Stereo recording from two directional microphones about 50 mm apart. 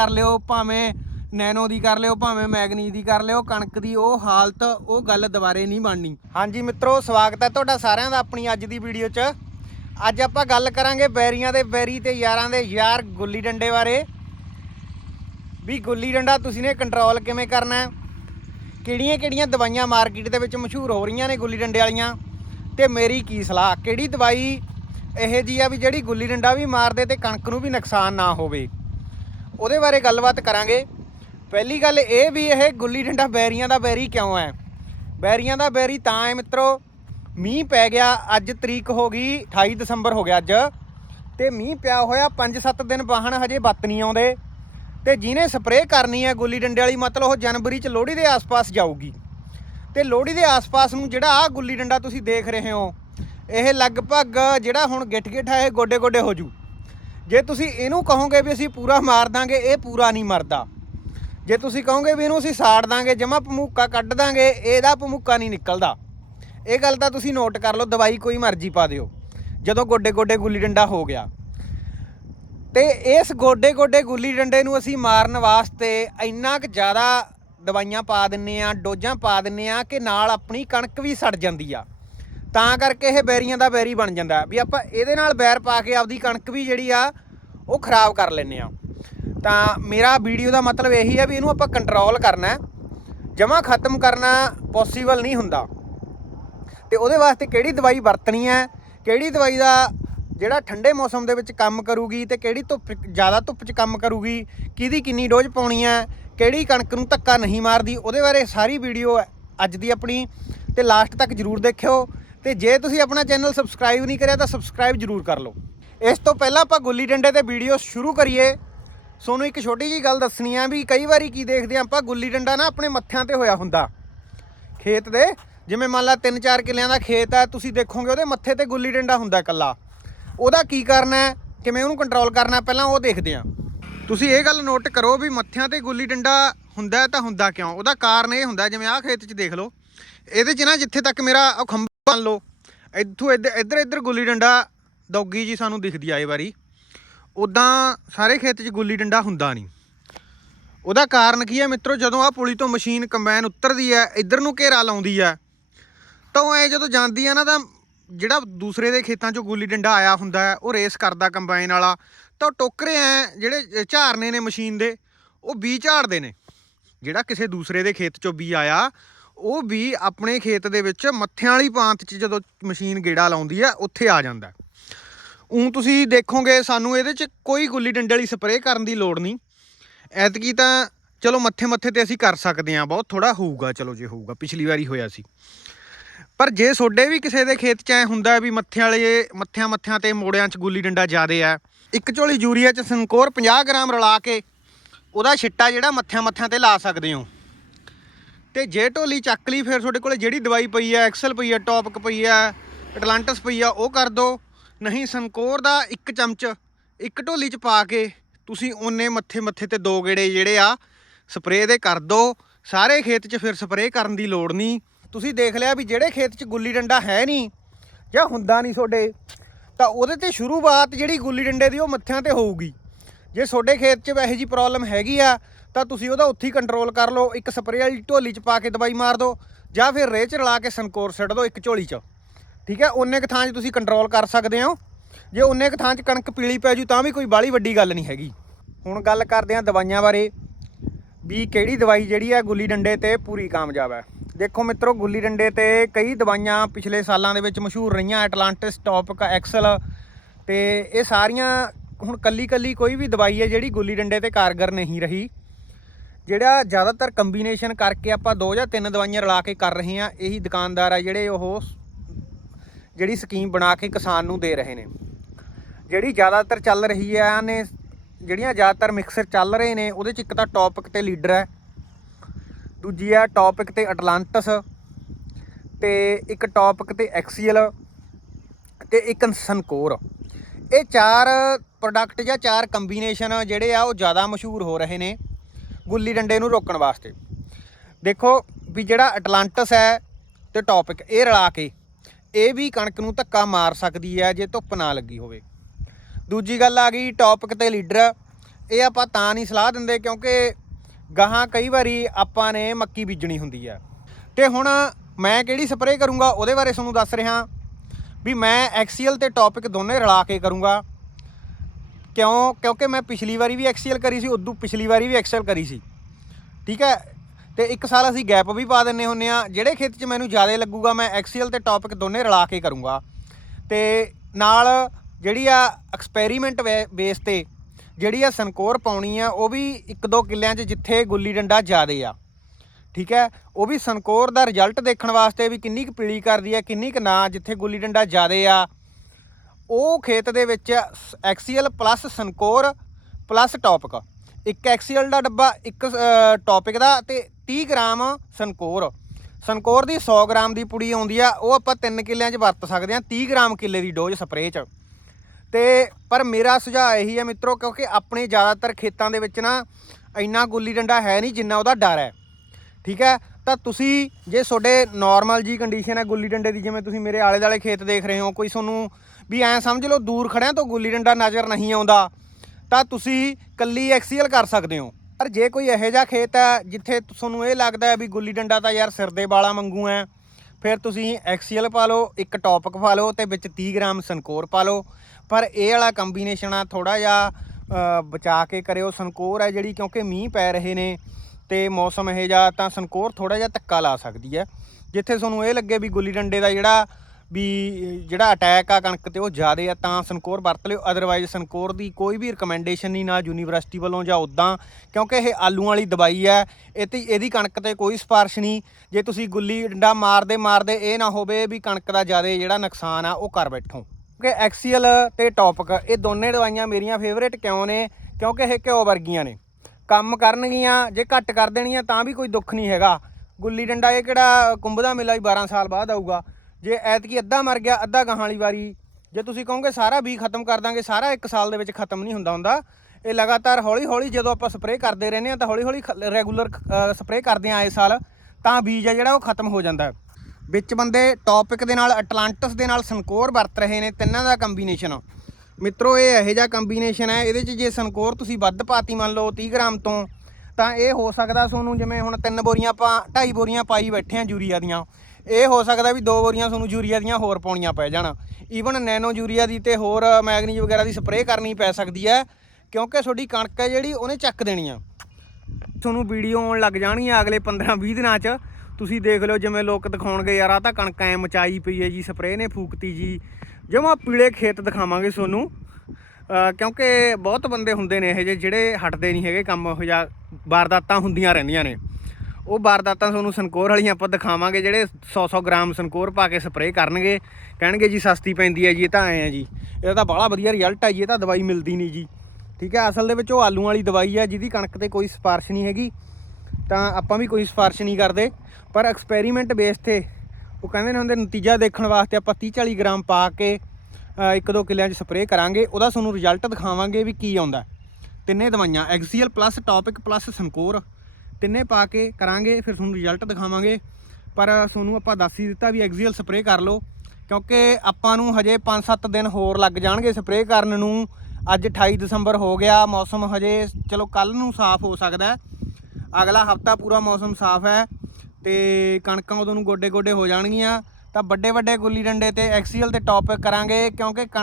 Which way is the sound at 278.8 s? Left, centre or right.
Centre.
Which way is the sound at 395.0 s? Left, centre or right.
Left.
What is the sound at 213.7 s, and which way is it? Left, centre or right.
Speech, right.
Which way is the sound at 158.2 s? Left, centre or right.
Centre.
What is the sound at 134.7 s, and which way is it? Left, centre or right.
A man's voice, right.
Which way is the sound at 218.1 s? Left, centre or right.
Left.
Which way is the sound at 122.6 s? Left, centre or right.
Left.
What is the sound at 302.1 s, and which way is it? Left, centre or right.
Speech, left.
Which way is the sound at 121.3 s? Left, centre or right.
Left.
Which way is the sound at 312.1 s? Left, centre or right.
Left.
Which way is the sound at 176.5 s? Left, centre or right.
Centre.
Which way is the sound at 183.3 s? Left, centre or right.
Right.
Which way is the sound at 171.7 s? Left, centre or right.
Right.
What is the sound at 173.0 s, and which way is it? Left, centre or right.
Speech, right.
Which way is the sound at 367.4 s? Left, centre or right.
Left.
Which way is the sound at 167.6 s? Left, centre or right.
Centre.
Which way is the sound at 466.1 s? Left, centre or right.
Left.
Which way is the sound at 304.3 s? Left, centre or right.
Left.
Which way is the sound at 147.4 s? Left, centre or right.
Right.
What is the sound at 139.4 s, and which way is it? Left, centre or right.
Speech, centre.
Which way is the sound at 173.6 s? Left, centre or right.
Right.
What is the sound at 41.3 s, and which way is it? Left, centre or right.
Speech, left.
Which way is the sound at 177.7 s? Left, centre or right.
Centre.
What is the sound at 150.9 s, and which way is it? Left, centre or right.
Speech, centre.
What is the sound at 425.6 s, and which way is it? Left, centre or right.
Speech, left.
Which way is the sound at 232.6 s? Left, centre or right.
Left.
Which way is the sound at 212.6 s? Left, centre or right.
Centre.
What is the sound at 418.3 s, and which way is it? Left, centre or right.
Speech, left.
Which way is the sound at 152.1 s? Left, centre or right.
Centre.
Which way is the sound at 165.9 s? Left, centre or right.
Right.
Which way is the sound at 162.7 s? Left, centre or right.
Right.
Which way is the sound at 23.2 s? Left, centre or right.
Left.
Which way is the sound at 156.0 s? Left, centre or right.
Right.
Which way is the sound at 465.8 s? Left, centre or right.
Left.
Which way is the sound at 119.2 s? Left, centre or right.
Centre.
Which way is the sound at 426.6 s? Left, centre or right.
Left.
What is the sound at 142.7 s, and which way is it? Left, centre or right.
A man's voice, right.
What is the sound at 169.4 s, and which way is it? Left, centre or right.
Speech, right.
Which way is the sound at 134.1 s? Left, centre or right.
Right.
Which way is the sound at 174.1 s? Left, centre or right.
Right.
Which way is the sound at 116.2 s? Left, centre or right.
Centre.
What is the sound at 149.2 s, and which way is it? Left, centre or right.
Speech, centre.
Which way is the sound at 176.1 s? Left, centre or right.
Right.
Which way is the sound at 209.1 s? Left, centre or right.
Centre.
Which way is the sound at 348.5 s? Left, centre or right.
Left.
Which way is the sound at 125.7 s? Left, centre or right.
Centre.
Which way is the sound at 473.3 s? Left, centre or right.
Left.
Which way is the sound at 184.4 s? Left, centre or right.
Centre.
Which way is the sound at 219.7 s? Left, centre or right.
Left.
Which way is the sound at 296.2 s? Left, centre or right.
Left.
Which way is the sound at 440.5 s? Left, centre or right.
Centre.